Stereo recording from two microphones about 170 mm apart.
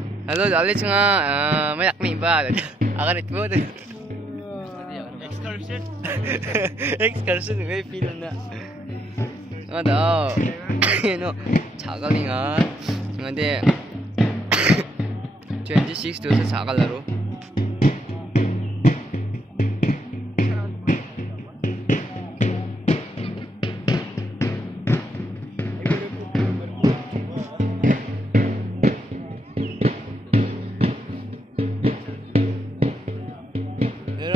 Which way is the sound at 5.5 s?
10° right (ahead or behind).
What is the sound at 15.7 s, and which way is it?
Speech, 5° right (ahead or behind).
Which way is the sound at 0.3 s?
10° right (ahead or behind).